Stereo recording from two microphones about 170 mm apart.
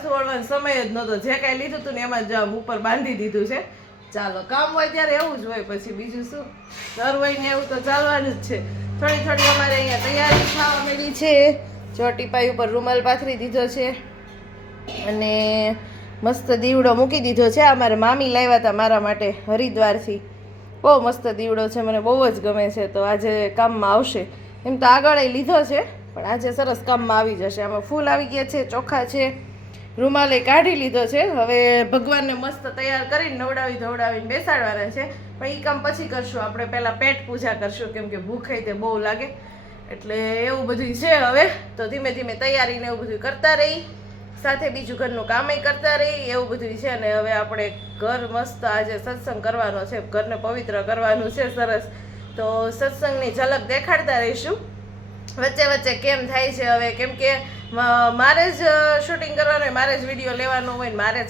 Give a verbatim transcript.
વળવાનો સમય જ નહોતો, જે કાંઈ લીધું હતું ને એમાં જ ઉપર બાંધી દીધું છે. ચાલો કામ હોય ત્યારે એવું જ હોય, પછી બીજું શું, દર હોય ને એવું તો ચાલવાનું જ છે. થોડી થોડી અમારે અહીંયા તૈયારી થવા માંડી છે. જો ટીપાઈ ઉપર રૂમાલ પાથરી દીધો છે અને મસ્ત દીવડો મૂકી દીધો છે. અમારે મામી લાવ્યા હતા મારા માટે હરિદ્વારથી, બહુ મસ્ત દીવડો છે, મને બહુ જ ગમે છે. તો આજે કામમાં આવશે. એમ તો આગળ લીધો છે પણ આજે સરસ કામમાં આવી જશે. આમાં ફૂલ આવી ગયા છે, ચોખા છે, રૂમાલે કાઢી લીધો છે. હવે ભગવાનને મસ્ત તૈયાર કરીને નવડાવી ધવડાવીને બેસાડવાના છે. પણ એ કામ પછી કરશું, આપણે પહેલાં પેટ પૂજા કરશું, કેમ કે ભૂખ તે બહુ લાગે એટલે એવું બધું છે. હવે તો ધીમે ધીમે તૈયારીને એવું બધું કરતા રહી, સાથે બીજું ઘરનું કામય કરતા રહી, એવું બધું છે. અને હવે આપણે ઘર મસ્ત આજે સત્સંગ કરવાનો છે, ઘરને પવિત્ર કરવાનું છે સરસ. તો સત્સંગની ઝલક દેખાડતા રહીશું વચ્ચે વચ્ચે કેમ થાય છે હવે, કેમ કે મારે જ શૂટિંગ કરવાનું હોય, મારે જ વિડીયો લેવાનો હોય, મારે જ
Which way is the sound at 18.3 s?
Centre (ahead or behind).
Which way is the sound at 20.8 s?
5° left (ahead or behind).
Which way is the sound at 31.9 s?
55° left (ahead or behind).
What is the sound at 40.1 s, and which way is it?
A woman's voice, 10° left (ahead or behind).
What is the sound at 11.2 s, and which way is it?
A woman's voice, 5° left (ahead or behind).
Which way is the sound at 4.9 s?
10° left (ahead or behind).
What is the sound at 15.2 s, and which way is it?
A woman's voice, 20° left (ahead or behind).